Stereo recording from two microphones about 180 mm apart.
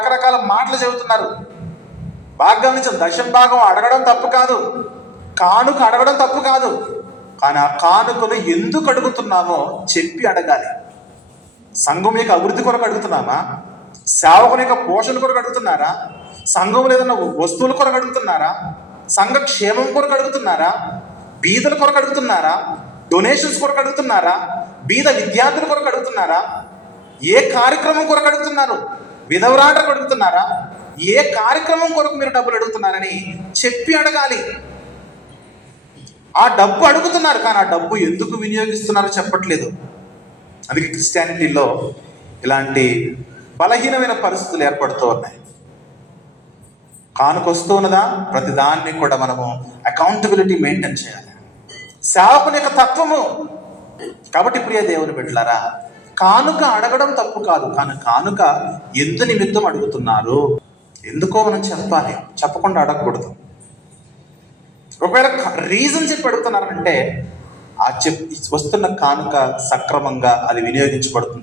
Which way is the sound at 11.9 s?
15° left (ahead or behind).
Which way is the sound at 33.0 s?
70° left (ahead or behind).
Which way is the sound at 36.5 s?
15° left (ahead or behind).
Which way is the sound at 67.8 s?
70° left (ahead or behind).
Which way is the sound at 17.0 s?
15° left (ahead or behind).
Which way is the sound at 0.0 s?
15° left (ahead or behind).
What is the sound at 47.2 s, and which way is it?
A man's voice, 15° left (ahead or behind).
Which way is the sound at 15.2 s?
15° left (ahead or behind).